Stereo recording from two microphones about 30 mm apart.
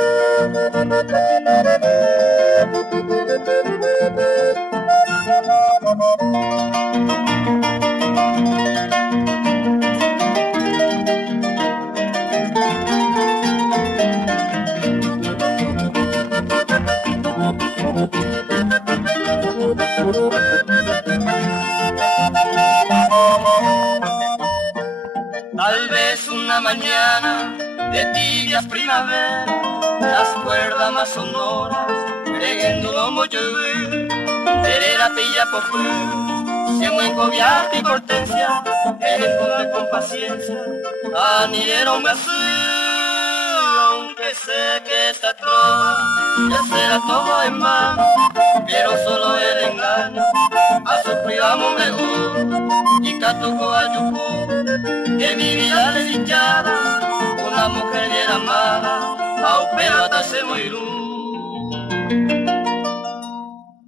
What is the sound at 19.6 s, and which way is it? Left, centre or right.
Music, left.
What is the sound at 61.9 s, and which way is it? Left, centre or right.
Harp, left.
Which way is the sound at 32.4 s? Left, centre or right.
Left.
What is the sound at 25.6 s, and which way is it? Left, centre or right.
Music, left.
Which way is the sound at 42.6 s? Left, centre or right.
Left.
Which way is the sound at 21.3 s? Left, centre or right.
Left.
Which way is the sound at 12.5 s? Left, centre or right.
Left.